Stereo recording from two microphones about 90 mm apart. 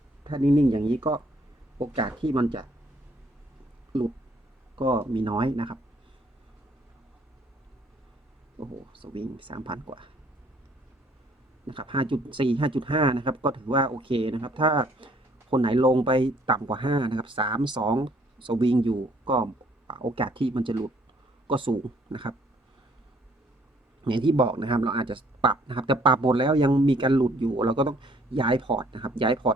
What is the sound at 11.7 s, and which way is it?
Speech, 70° right (ahead or behind).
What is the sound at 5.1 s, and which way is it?
Speech, 70° right (ahead or behind).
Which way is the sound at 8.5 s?
65° right (ahead or behind).